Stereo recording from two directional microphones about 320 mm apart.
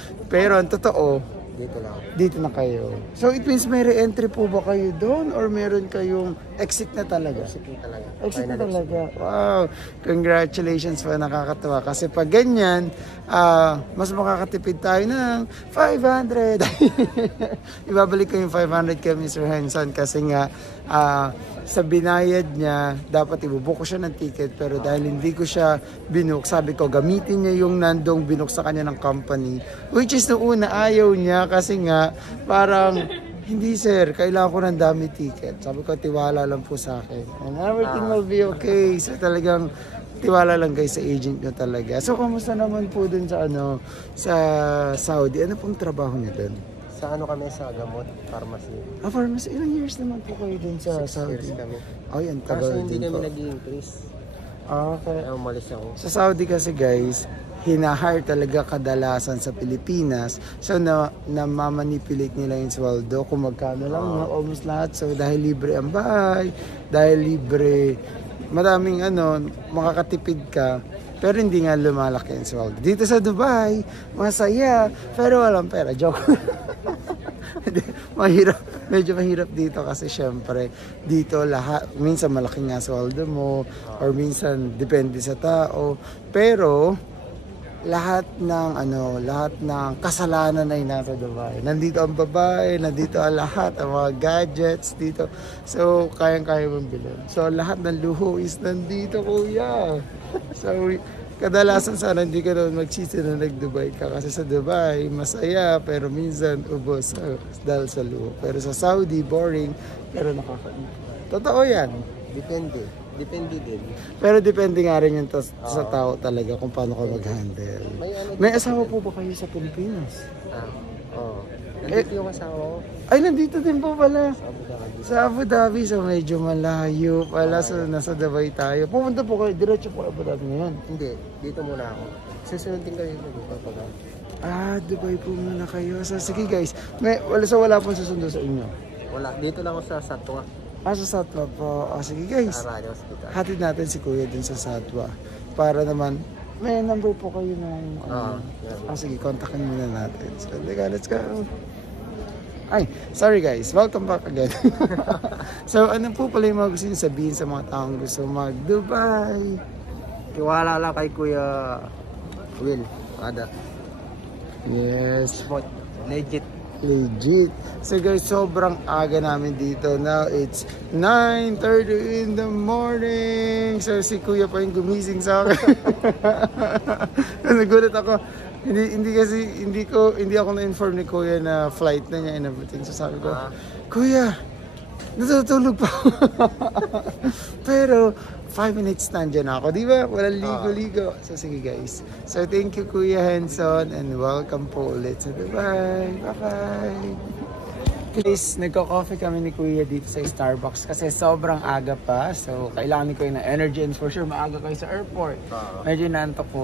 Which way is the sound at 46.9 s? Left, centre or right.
Centre.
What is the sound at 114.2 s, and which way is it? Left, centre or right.
Speech, centre.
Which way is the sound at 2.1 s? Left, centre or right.
Centre.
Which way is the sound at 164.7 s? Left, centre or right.
Centre.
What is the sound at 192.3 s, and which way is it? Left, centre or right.
Speech, centre.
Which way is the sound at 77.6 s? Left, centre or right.
Centre.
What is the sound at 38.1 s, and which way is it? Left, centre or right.
Speech, centre.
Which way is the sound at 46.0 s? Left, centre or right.
Centre.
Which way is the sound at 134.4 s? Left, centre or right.
Centre.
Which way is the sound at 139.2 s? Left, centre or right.
Centre.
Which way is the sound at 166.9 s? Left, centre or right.
Centre.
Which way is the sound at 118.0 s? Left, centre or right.
Centre.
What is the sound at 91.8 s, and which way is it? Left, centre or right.
Speech, centre.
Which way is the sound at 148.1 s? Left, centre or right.
Centre.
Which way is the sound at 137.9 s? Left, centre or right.
Centre.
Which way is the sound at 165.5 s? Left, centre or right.
Centre.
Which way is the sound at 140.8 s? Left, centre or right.
Centre.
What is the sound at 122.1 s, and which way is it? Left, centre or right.
Speech, centre.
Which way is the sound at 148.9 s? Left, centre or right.
Centre.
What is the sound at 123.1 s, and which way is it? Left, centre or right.
Speech, centre.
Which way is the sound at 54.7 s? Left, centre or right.
Centre.